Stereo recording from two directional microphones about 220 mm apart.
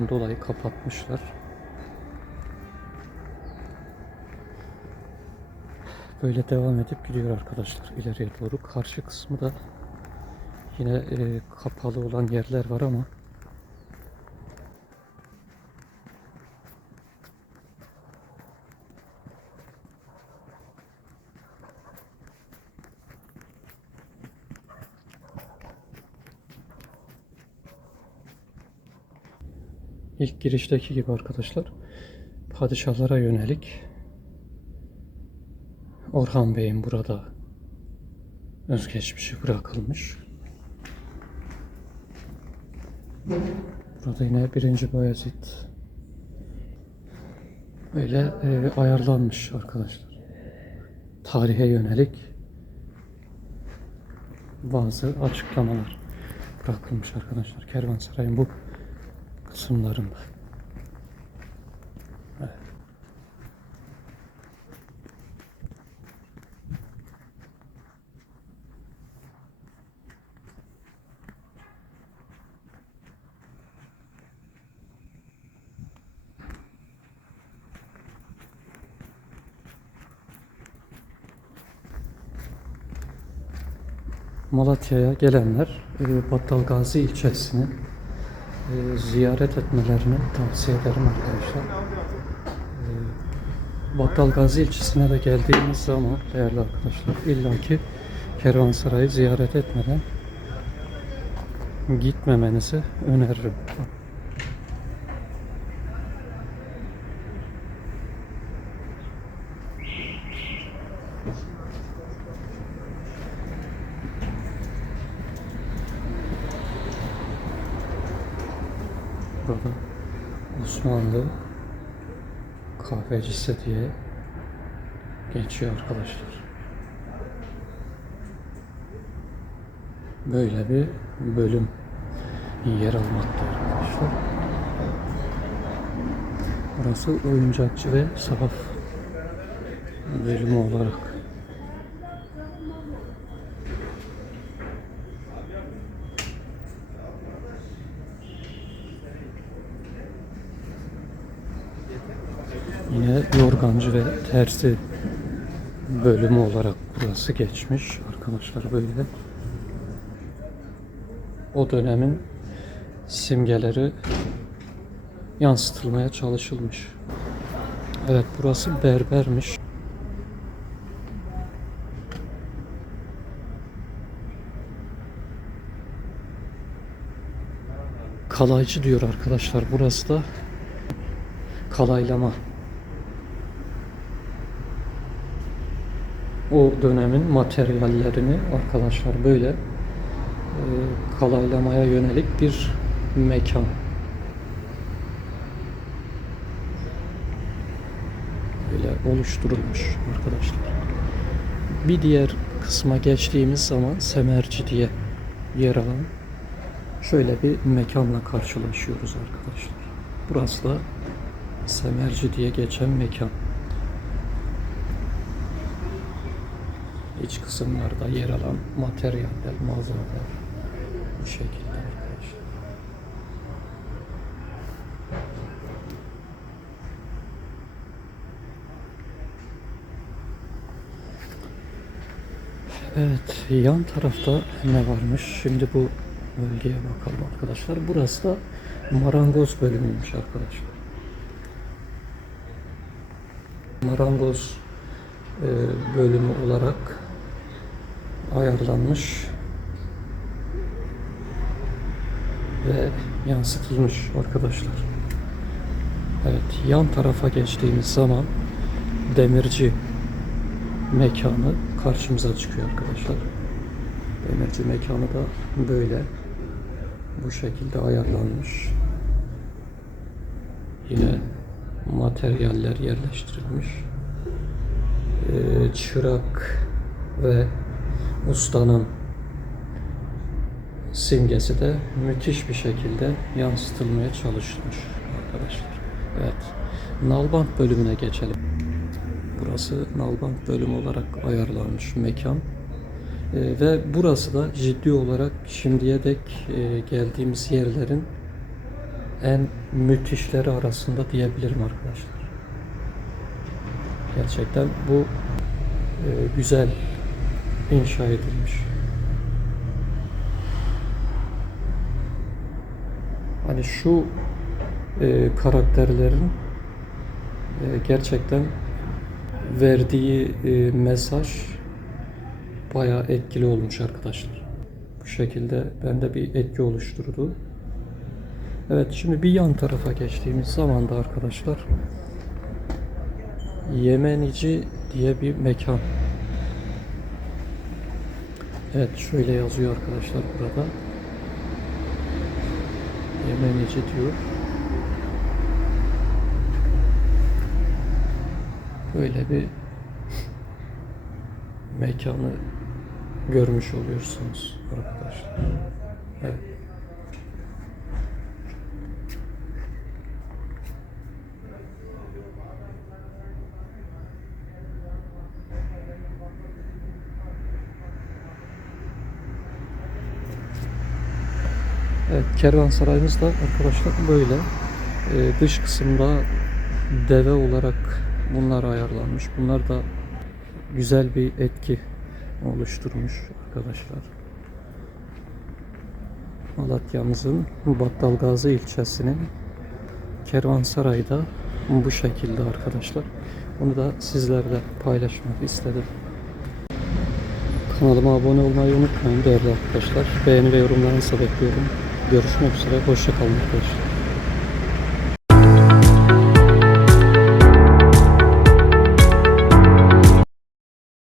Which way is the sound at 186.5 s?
Centre (ahead or behind).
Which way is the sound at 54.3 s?
10° left (ahead or behind).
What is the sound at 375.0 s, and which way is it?
Speech, 25° left (ahead or behind).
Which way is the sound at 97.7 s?
Centre (ahead or behind).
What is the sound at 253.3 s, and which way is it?
Speech, centre (ahead or behind).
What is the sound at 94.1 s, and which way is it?
Speech, centre (ahead or behind).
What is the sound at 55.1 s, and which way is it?
Speech, centre (ahead or behind).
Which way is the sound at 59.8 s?
15° right (ahead or behind).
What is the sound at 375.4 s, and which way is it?
Speech, centre (ahead or behind).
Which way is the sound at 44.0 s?
15° left (ahead or behind).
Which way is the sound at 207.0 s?
15° left (ahead or behind).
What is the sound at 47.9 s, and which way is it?
Speech, 5° left (ahead or behind).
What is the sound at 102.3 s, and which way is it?
Speech, 10° right (ahead or behind).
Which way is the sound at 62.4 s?
20° right (ahead or behind).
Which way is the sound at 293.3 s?
5° left (ahead or behind).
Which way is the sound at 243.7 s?
5° left (ahead or behind).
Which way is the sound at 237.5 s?
5° left (ahead or behind).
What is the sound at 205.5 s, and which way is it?
Speech, 10° left (ahead or behind).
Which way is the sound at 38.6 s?
5° left (ahead or behind).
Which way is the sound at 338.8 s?
10° left (ahead or behind).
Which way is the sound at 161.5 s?
Centre (ahead or behind).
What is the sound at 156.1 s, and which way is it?
Speech, 5° left (ahead or behind).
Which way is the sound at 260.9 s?
5° left (ahead or behind).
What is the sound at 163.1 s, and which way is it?
Speech, centre (ahead or behind).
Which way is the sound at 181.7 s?
Centre (ahead or behind).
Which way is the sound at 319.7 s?
5° left (ahead or behind).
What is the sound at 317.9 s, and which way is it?
Speech, 5° left (ahead or behind).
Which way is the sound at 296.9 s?
Centre (ahead or behind).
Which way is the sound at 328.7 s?
Centre (ahead or behind).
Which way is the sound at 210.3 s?
5° left (ahead or behind).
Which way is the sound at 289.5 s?
Centre (ahead or behind).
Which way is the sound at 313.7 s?
5° left (ahead or behind).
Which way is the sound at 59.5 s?
30° right (ahead or behind).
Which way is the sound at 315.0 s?
5° left (ahead or behind).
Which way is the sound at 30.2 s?
5° left (ahead or behind).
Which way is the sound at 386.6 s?
10° right (ahead or behind).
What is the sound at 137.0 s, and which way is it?
Speech, 10° left (ahead or behind).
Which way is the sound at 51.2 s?
15° left (ahead or behind).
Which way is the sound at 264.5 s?
10° left (ahead or behind).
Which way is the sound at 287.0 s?
Centre (ahead or behind).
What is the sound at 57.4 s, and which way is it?
Speech, 20° right (ahead or behind).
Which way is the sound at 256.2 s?
5° right (ahead or behind).